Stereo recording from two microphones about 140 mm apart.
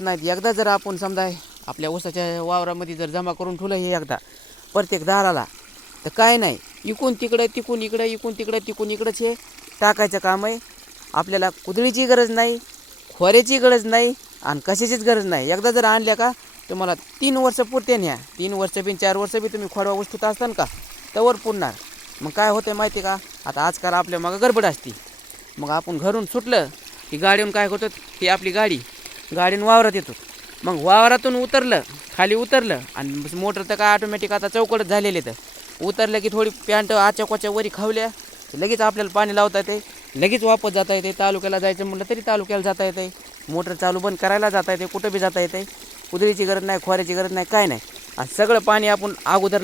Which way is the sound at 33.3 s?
Centre (ahead or behind).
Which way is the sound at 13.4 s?
15° left (ahead or behind).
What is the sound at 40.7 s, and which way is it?
Speech, 35° left (ahead or behind).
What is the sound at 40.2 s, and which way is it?
Speech, 55° left (ahead or behind).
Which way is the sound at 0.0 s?
25° left (ahead or behind).